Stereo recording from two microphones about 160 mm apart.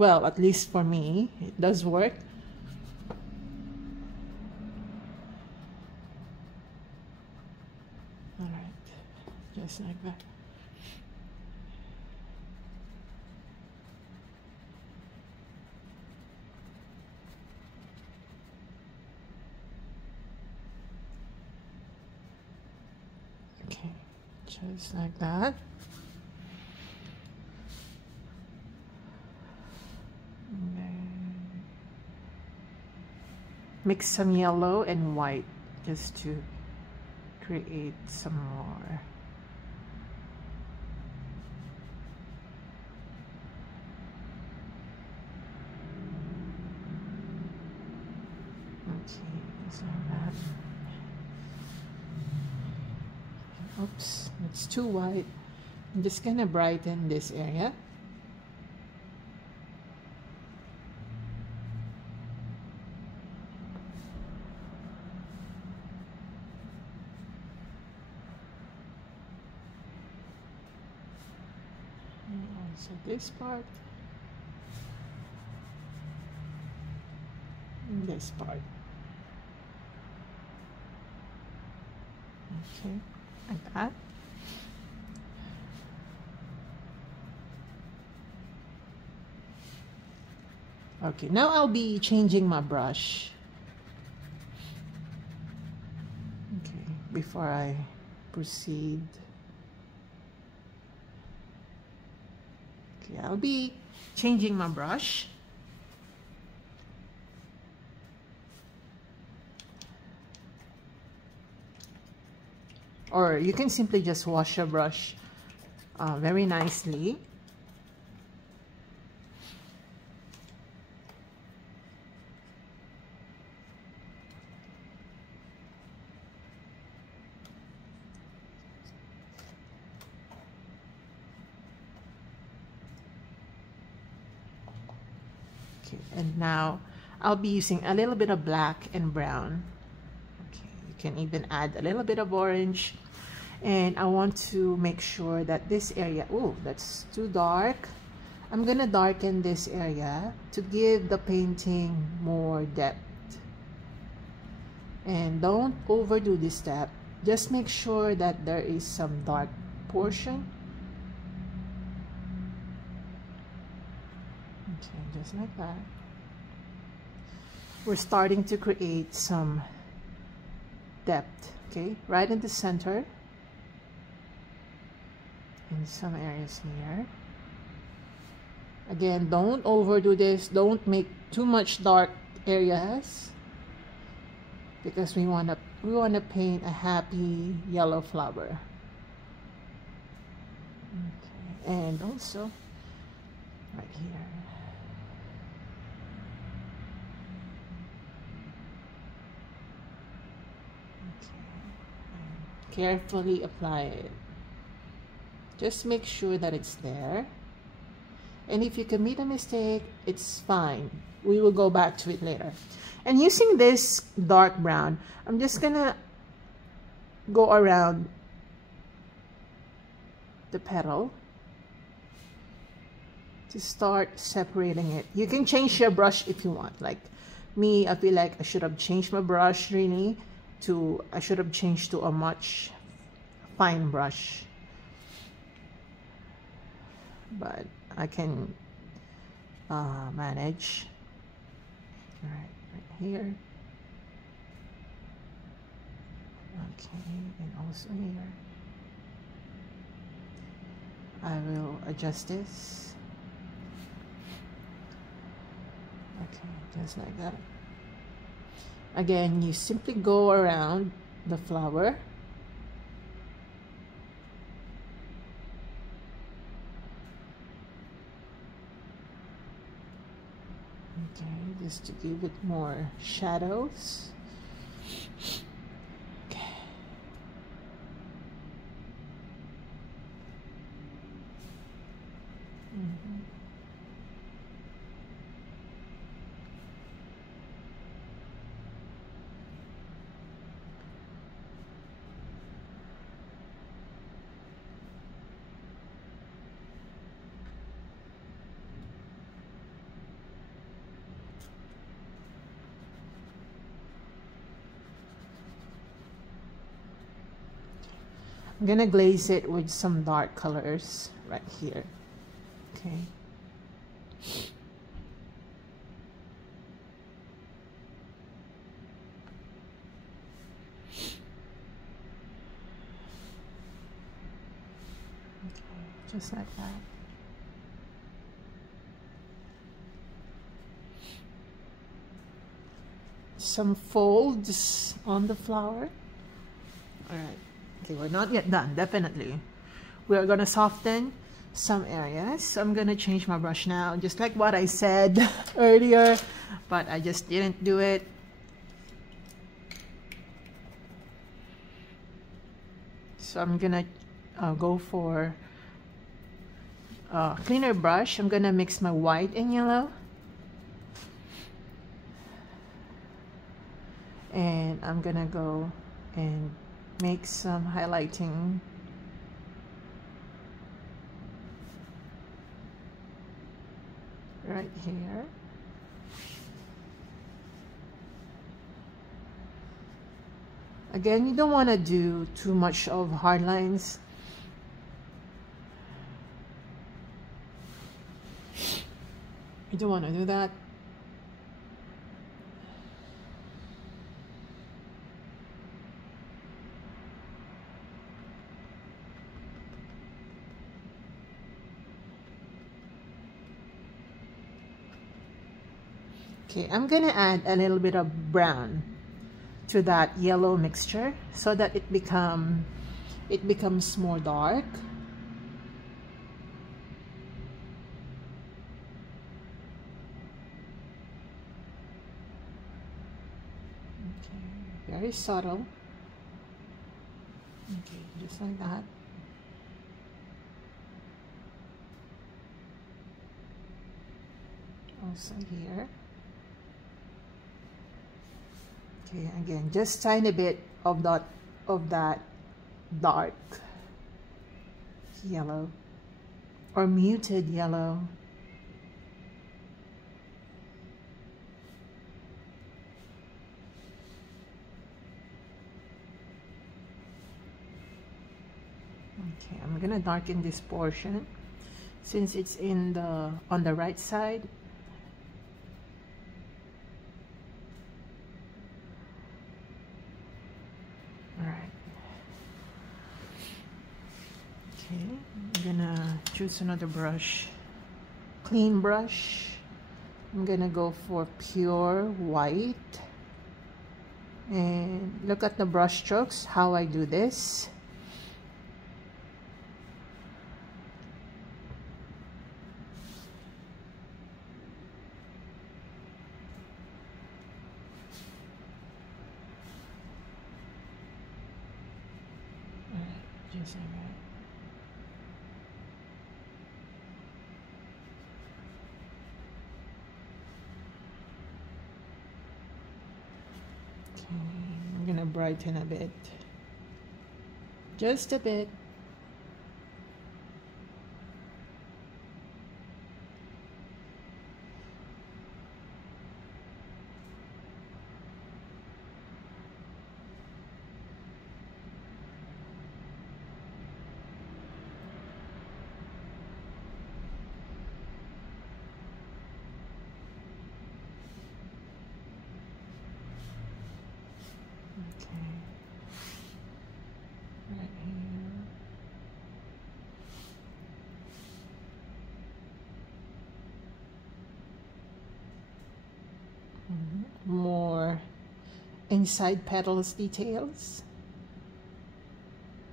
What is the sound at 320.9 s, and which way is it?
Vehicle, 40° right (ahead or behind).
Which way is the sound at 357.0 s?
10° right (ahead or behind).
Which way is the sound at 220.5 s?
20° right (ahead or behind).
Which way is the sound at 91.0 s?
30° right (ahead or behind).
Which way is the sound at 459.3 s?
15° right (ahead or behind).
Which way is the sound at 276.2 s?
30° right (ahead or behind).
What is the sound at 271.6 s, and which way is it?
A woman's voice, 25° right (ahead or behind).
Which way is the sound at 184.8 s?
25° right (ahead or behind).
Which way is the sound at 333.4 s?
30° right (ahead or behind).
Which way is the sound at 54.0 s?
30° right (ahead or behind).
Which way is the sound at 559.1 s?
30° right (ahead or behind).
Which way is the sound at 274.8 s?
40° right (ahead or behind).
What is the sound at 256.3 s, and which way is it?
Speech, 25° right (ahead or behind).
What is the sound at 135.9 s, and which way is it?
A woman's voice, 15° left (ahead or behind).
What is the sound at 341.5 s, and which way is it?
A woman's voice, 25° right (ahead or behind).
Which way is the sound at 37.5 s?
15° right (ahead or behind).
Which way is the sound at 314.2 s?
30° right (ahead or behind).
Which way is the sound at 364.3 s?
15° right (ahead or behind).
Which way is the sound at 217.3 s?
20° right (ahead or behind).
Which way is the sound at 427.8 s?
30° right (ahead or behind).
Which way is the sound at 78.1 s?
40° right (ahead or behind).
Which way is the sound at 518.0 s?
40° right (ahead or behind).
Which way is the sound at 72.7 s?
35° right (ahead or behind).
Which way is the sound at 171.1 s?
20° right (ahead or behind).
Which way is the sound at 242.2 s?
25° right (ahead or behind).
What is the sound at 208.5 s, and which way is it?
A woman's voice, 25° right (ahead or behind).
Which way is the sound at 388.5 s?
45° right (ahead or behind).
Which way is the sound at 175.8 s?
20° right (ahead or behind).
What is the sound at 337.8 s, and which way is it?
A woman's voice, 20° right (ahead or behind).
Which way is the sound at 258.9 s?
25° right (ahead or behind).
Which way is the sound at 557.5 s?
35° right (ahead or behind).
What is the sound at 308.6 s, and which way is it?
A woman's voice, 20° right (ahead or behind).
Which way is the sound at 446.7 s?
20° right (ahead or behind).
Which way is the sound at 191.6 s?
25° right (ahead or behind).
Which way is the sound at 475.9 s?
30° right (ahead or behind).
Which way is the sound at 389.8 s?
35° right (ahead or behind).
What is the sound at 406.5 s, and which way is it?
A woman's voice, 25° right (ahead or behind).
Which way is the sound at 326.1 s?
25° right (ahead or behind).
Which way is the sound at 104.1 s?
10° right (ahead or behind).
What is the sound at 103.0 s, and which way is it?
Speech, 25° right (ahead or behind).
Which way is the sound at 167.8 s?
15° right (ahead or behind).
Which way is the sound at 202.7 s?
35° right (ahead or behind).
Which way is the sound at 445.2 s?
20° right (ahead or behind).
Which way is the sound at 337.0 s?
5° right (ahead or behind).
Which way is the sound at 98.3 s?
25° right (ahead or behind).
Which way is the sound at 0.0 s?
35° right (ahead or behind).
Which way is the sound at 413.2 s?
30° right (ahead or behind).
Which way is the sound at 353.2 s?
Centre (ahead or behind).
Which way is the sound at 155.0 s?
25° right (ahead or behind).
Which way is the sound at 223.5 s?
25° right (ahead or behind).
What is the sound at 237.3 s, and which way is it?
Speech, 20° right (ahead or behind).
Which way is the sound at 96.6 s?
20° right (ahead or behind).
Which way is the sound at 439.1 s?
20° right (ahead or behind).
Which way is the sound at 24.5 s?
30° right (ahead or behind).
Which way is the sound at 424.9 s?
30° right (ahead or behind).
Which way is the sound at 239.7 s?
20° right (ahead or behind).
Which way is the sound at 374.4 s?
15° right (ahead or behind).